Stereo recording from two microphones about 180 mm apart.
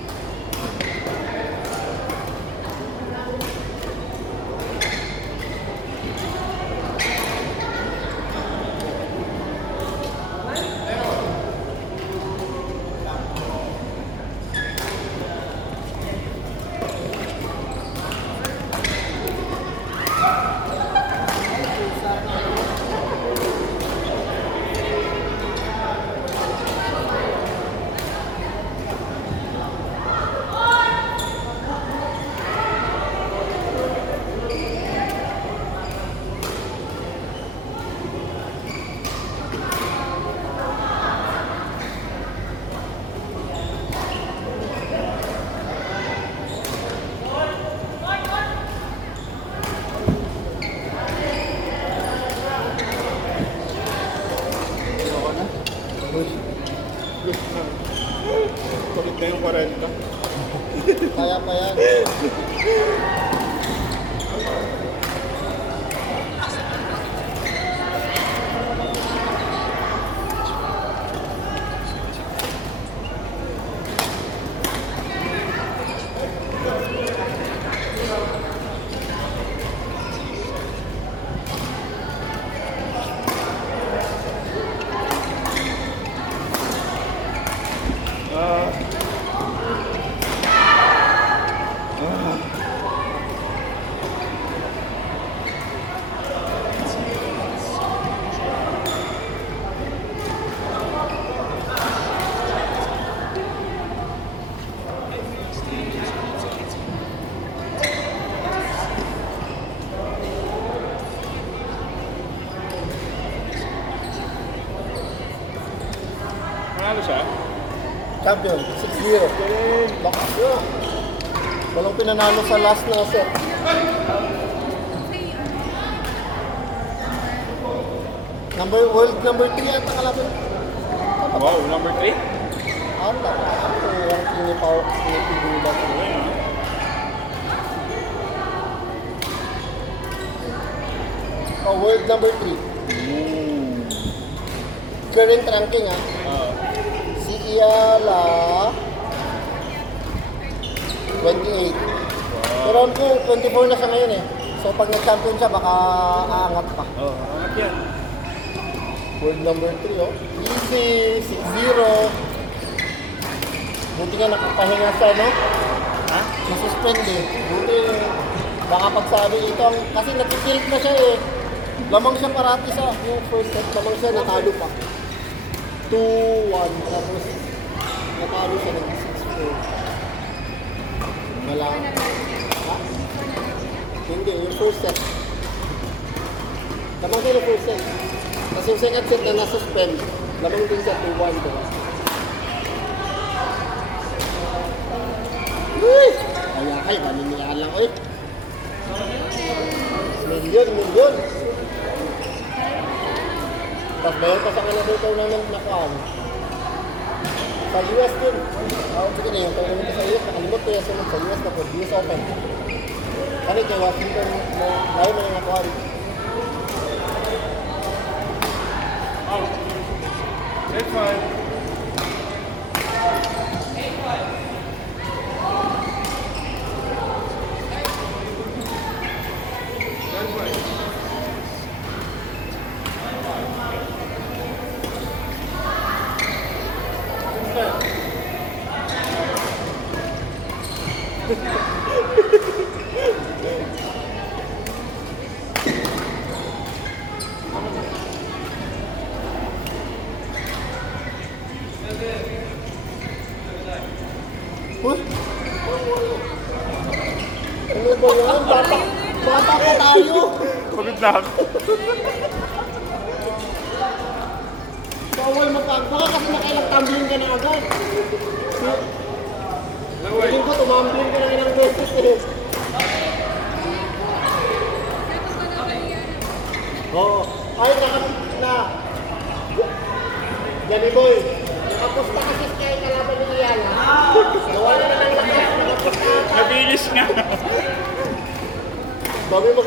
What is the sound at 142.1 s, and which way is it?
Speech, 25° left (ahead or behind).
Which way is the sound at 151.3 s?
25° left (ahead or behind).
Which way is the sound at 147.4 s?
30° left (ahead or behind).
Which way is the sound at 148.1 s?
30° left (ahead or behind).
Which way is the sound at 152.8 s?
30° left (ahead or behind).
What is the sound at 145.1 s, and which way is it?
Speech, 30° left (ahead or behind).